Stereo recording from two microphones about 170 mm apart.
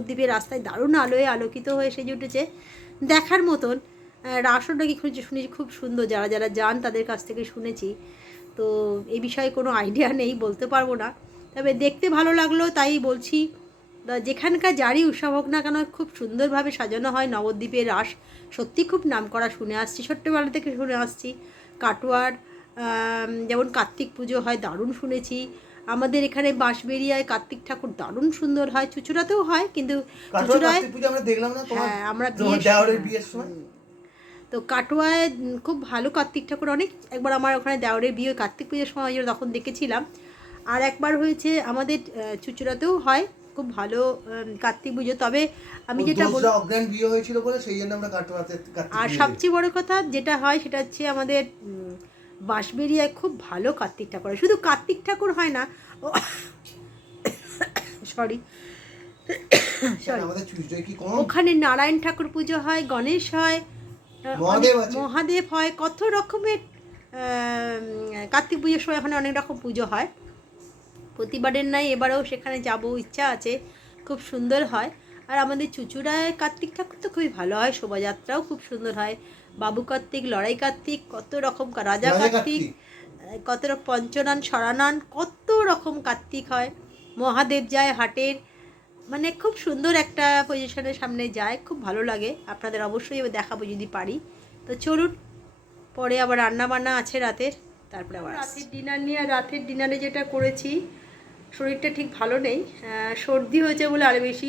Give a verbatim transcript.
দ্বীপের রাস্তায় দারুণ আলোয় আলোকিত হয়ে সেজে উঠেছে, দেখার মতন। আসর নাকি শুনেছি খুব সুন্দর, যারা যারা যান তাদের কাছ থেকে শুনেছি। তো এই বিষয়ে কোনো আইডিয়া নেই, বলতে পারবো না, তবে দেখতে ভালো লাগলো তাই বলছি। যেখানকার যারই উৎসব হোক না কেন খুব সুন্দরভাবে সাজানো হয় নবদ্বীপের রাস, সত্যি খুব নাম করা শুনে আসছি, ছোট্টবেলা থেকে শুনে আসছি। কাটোয়ার যেমন কার্তিক পুজো হয় দারুণ শুনেছি, আমাদের এখানে বাঁশবেড়িয়ায় কার্তিক ঠাকুর দারুণ সুন্দর হয়, চুচুড়াতেও হয়, কিন্তু চুচুড়ায় হ্যাঁ আমরা বিয়ের সময় তো কাটোয়ায় খুব ভালো কার্তিক ঠাকুর অনেক, একবার আমার ওখানে দেওরের বিয়ে কার্তিক পুজোর সময় তখন দেখেছিলাম। আর একবার হয়েছে আমাদের চুচুড়াতেও হয় খুব ভালো কার্তিক পুজো। তবে আমি যেটা বলি অজ্ঞান বিয়ে হয়েছিল বলে সেই জন্য আমরা কাটোয়াতে কার্তিক। আর সবচেয়ে বড় কথা যেটা হয় সেটা হচ্ছে আমাদের বাঁশবেড়িয়ায় খুব ভালো কার্তিক ঠাকুর হয়। শুধু কার্তিক ঠাকুর হয় না, সরি ওখানে নারায়ণ ঠাকুর পুজো হয়, গণেশ হয়, মহাদেব হয়, কত রকমের কার্তিক পুজোর সময় ওখানে অনেক রকম পুজো হয়। প্রতিবারের নাই এবারেও সেখানে যাব, ইচ্ছা আছে, খুব সুন্দর হয়। আর আমাদের চুচুড়ায় কার্তিক ঠাকুর তো খুবই ভালো হয়, শোভাযাত্রাও খুব সুন্দর হয়, বাবু কার্তিক, লড়াই কার্তিক, কত রকম রাজা কার্তিক, কত রকম পঞ্চনান, সরানান, কত রকম কার্তিক হয়। মহাদেব যায় হাটের, মানে খুব সুন্দর একটা পজিশনের সামনে যায়, খুব ভালো লাগে। আপনাদের অবশ্যই দেখাবো যদি পারি। তো চলুন, পরে আবার রান্না বান্না আছে রাতের, তারপরে আবার রাতের ডিনার নিয়ে। রাতের ডিনারে যেটা করেছি, শরীরটা ঠিক ভালো নেই, সর্দি হয়েছে বলে আরও বেশি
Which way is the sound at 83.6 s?
5° left (ahead or behind).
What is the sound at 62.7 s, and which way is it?
A woman's voice, 5° left (ahead or behind).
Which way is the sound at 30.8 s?
15° right (ahead or behind).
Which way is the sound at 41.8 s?
Centre (ahead or behind).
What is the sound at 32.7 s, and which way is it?
Speech, 15° right (ahead or behind).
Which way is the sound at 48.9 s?
5° left (ahead or behind).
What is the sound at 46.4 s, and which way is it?
A man's voice, 20° right (ahead or behind).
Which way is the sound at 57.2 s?
10° left (ahead or behind).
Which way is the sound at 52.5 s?
10° left (ahead or behind).